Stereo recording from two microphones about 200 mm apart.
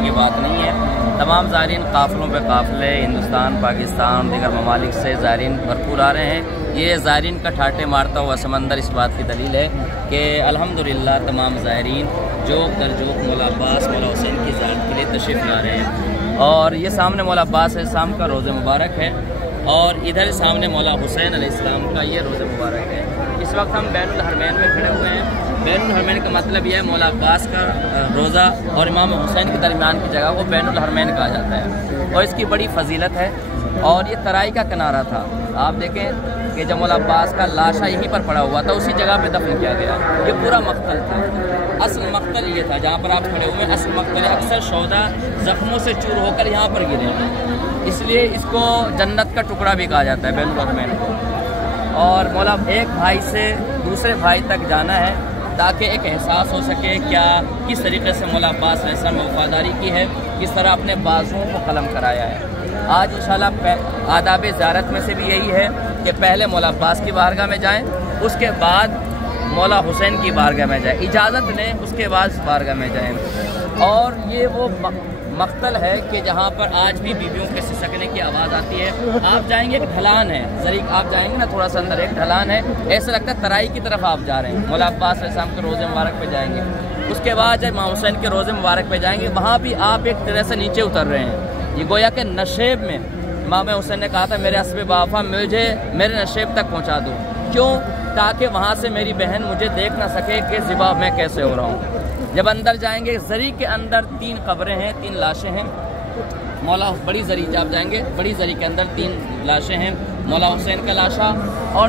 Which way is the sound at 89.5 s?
10° left (ahead or behind).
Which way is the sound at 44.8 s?
40° right (ahead or behind).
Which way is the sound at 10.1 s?
30° left (ahead or behind).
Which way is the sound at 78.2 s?
45° right (ahead or behind).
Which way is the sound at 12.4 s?
55° left (ahead or behind).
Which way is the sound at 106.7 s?
25° right (ahead or behind).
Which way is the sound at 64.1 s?
5° right (ahead or behind).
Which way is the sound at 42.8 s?
20° right (ahead or behind).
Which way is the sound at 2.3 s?
5° right (ahead or behind).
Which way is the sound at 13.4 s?
40° left (ahead or behind).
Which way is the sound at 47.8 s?
10° right (ahead or behind).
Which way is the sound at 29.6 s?
10° right (ahead or behind).